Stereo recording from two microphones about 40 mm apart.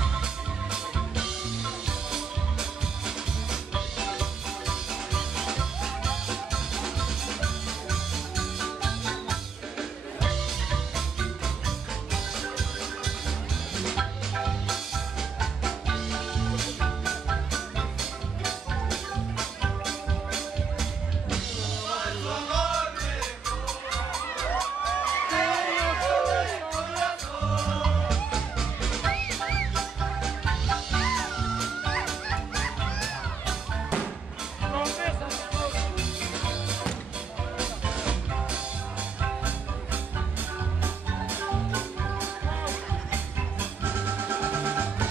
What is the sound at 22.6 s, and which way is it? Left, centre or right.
Music, centre.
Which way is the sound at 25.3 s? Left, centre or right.
Centre.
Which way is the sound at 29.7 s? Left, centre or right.
Centre.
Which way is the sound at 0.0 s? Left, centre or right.
Centre.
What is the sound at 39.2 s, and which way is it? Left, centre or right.
Music, right.